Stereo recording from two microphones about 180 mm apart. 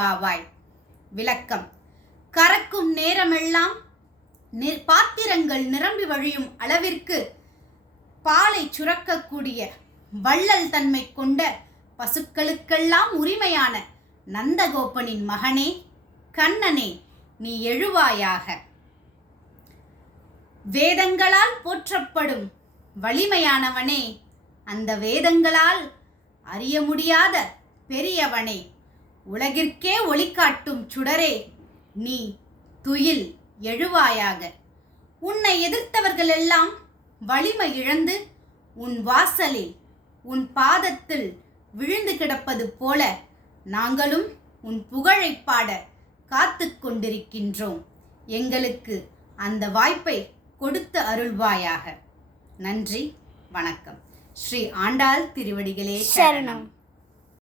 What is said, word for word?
ஆவாய். விளக்கம்: கறக்கும் நேரமெல்லாம் பாத்திரங்கள் நிரம்பி வழியும் அளவிற்கு பாலை சுரக்கக்கூடிய வள்ளல் தன்மை கொண்ட பசுக்களுக்கெல்லாம் உரிமையான நந்தகோபனின் மகனே, கண்ணனே, நீ எழுவாயாக. வேதங்களால் போற்றப்படும் வலிமையானவனே, அந்த வேதங்களால் அறிய முடியாத பெரியவனே, உலகிற்கே ஒளிகாட்டும் சுடரே, நீ துயில் எழுவாயாக. உன்னை எதிர்த்தவர்கள் எல்லாம் வலிமை இழந்து உன் வாசலில் உன் பாதத்தில் விழுந்து கிடப்பது போல நாங்களும் உன் புகழை பாட காத்து கொண்டிருக்கின்றோம். எங்களுக்கு அந்த வாய்ப்பை கொடுத்து அருள்வாயாக. நன்றி, வணக்கம். ஸ்ரீ ஆண்டாள் திருவடிகளே சரணம்.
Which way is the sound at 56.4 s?
10° right (ahead or behind).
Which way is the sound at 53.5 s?
10° left (ahead or behind).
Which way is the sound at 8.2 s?
15° left (ahead or behind).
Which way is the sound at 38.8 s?
15° left (ahead or behind).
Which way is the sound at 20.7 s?
10° left (ahead or behind).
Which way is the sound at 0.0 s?
15° left (ahead or behind).